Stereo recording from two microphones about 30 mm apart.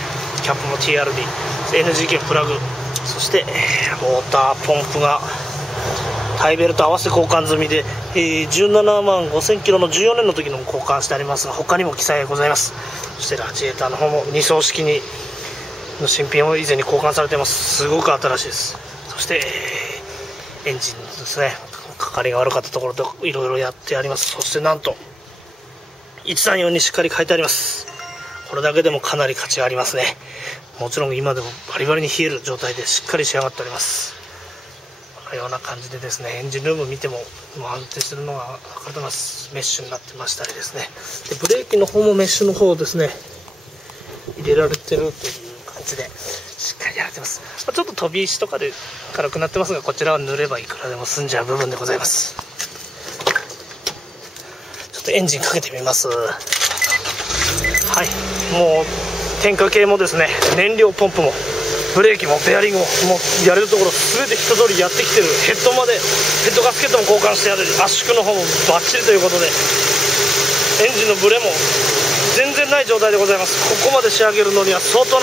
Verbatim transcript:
キャップも ティーアールディー、 エヌジーケー プラグ、そしてウォーターポンプがタイベルと合わせて交換済みで、えー、じゅうななまんごせんキロのじゅうよねんの時のも交換してありますが、他にも記載がございます。そしてラジエーターの方もに層式にの新品を以前に交換されています。すごく新しいです。そして、えー、エンジンですね、かかりが悪かったところといろいろやってあります。そしてなんといちさんよんにしっかり書いてあります。これだけでもかなり価値がありますね。もちろん今でもバリバリに冷える状態でしっかり仕上がっております。このような感じでですね、エンジンルーム見ても安定してるのが分かれてます。メッシュになってましたりですね、でブレーキの方もメッシュの方ですね入れられてるという感じでしっかりやられてます。まあ、ちょっと飛び石とかで軽くなってますが、こちらは塗ればいくらでも済んじゃう部分でございます。ちょっとエンジンかけてみます。はい、もう点火系もですね、燃料ポンプもブレーキもベアリングももうやれるところ全て一通りやってきてる。ヘッドまでヘッドガスケットも交換してある。圧縮の方もバッチリということで、エンジンのブレも全然ない状態でございます。ここまで仕上げるのには相当な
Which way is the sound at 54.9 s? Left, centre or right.
Centre.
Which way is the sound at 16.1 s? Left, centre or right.
Centre.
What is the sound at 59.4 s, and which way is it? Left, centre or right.
Speech, centre.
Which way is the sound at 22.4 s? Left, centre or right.
Centre.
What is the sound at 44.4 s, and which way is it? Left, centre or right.
Speech, centre.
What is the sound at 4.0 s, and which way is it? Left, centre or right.
Speech, centre.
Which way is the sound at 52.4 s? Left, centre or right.
Centre.